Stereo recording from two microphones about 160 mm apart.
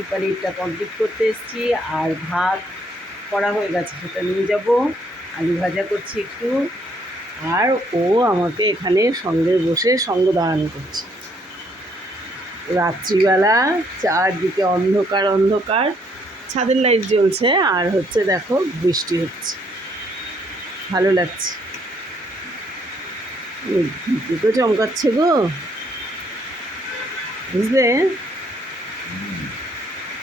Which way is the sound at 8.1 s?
25° right (ahead or behind).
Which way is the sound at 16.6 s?
40° right (ahead or behind).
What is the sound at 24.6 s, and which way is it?
Speech, 20° right (ahead or behind).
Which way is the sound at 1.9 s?
Centre (ahead or behind).